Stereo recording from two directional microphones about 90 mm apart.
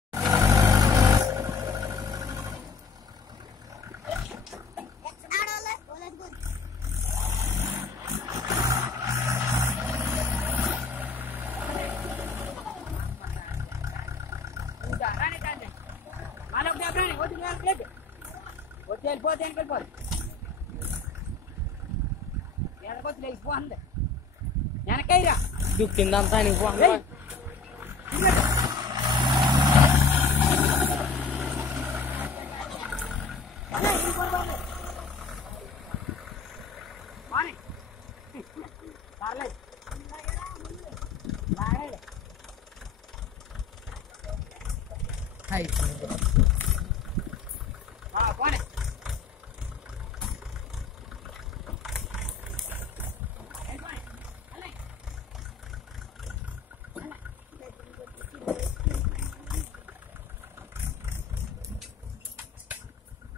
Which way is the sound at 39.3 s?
5° left (ahead or behind).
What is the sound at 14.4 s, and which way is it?
Vehicle, 35° right (ahead or behind).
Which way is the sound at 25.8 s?
5° left (ahead or behind).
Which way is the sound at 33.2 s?
Centre (ahead or behind).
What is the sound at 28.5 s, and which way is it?
Vehicle, 45° right (ahead or behind).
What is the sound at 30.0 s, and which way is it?
Vehicle, 20° right (ahead or behind).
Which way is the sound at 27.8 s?
25° right (ahead or behind).